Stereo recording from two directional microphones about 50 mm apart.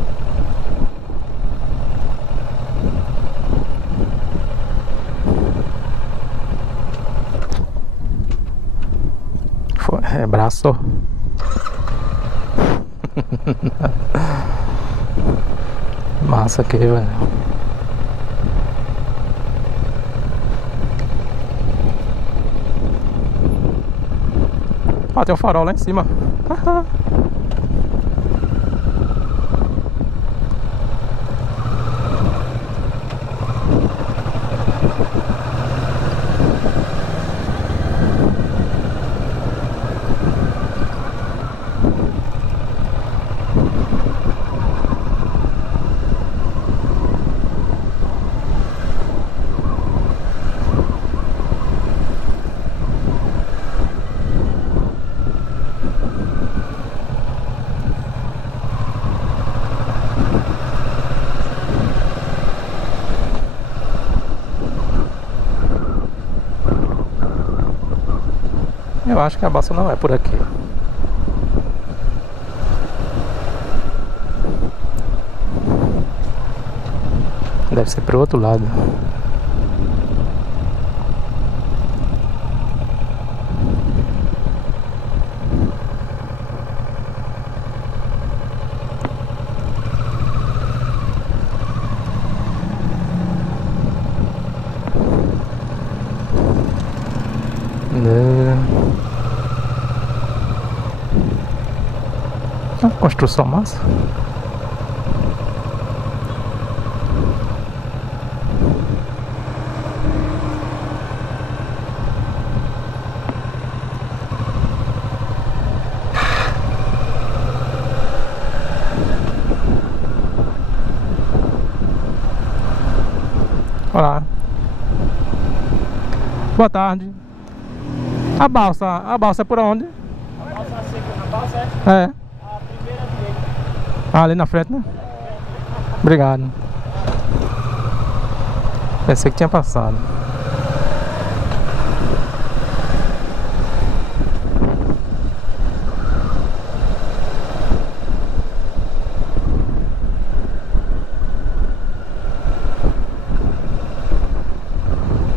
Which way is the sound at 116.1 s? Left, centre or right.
Centre.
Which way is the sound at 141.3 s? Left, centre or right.
Left.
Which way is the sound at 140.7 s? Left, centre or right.
Centre.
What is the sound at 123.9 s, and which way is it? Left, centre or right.
Vehicle, centre.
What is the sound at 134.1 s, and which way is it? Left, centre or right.
Speech, centre.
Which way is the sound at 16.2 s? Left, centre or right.
Centre.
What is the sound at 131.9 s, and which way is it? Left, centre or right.
Speech, centre.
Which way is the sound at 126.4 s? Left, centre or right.
Centre.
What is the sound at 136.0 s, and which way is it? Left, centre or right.
Speech, centre.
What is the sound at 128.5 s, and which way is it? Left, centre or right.
Speech, centre.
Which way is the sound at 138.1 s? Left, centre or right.
Centre.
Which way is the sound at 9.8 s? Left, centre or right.
Centre.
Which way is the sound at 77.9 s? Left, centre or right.
Centre.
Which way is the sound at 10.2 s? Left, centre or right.
Centre.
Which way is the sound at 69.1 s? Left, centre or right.
Centre.